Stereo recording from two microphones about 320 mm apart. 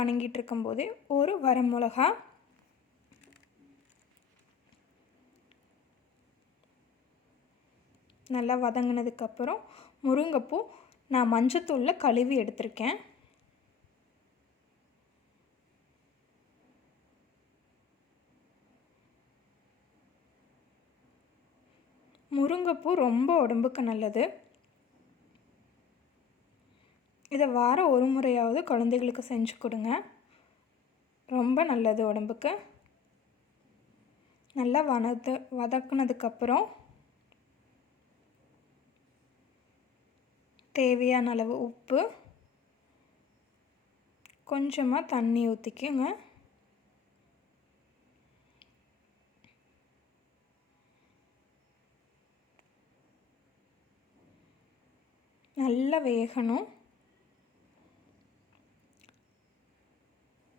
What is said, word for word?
வணங்கிட்டு இருக்கும்போது ஒரு வரமிளகா, நல்லா வதங்கினதுக்கப்புறம் முருங்கைப்பூ நான் மஞ்சத்தூளில் கழுவி எடுத்திருக்கேன். முருங்கைப்பூ ரொம்ப உடம்புக்கு நல்லது. இதை வாரம் ஒரு முறையாவது குழந்தைகளுக்கு செஞ்சு கொடுங்க, ரொம்ப நல்லது உடம்புக்கு. நல்லா வதத்து வதக்குனதுக்கப்புறம் தேவையான அளவு உப்பு, கொஞ்சமாக தண்ணி ஊற்றிக்குங்க. நல்லா வேகணும்.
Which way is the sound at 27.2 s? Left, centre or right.
Centre.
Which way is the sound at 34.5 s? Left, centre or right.
Centre.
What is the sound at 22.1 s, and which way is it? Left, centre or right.
A woman's voice, centre.